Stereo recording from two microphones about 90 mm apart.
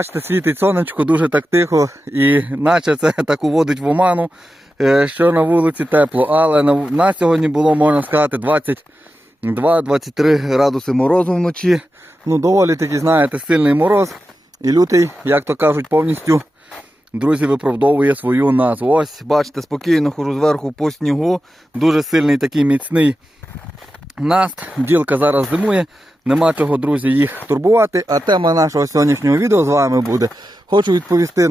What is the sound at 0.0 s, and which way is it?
Speech, 25° right (ahead or behind).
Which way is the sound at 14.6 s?
45° right (ahead or behind).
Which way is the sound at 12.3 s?
30° right (ahead or behind).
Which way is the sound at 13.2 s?
15° right (ahead or behind).